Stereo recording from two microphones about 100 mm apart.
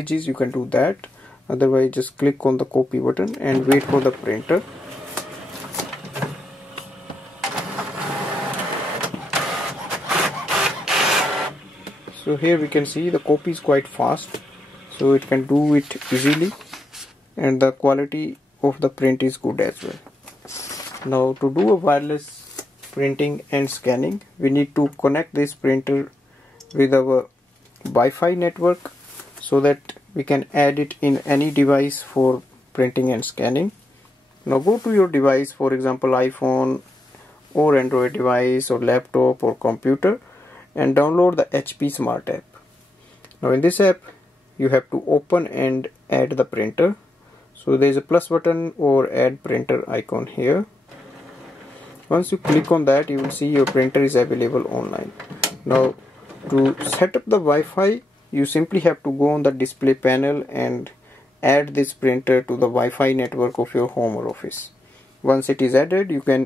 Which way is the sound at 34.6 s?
40° left (ahead or behind).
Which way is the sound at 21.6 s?
20° left (ahead or behind).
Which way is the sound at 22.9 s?
10° left (ahead or behind).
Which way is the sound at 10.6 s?
5° right (ahead or behind).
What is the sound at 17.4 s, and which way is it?
Speech, 15° left (ahead or behind).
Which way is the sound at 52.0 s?
15° left (ahead or behind).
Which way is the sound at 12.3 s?
15° left (ahead or behind).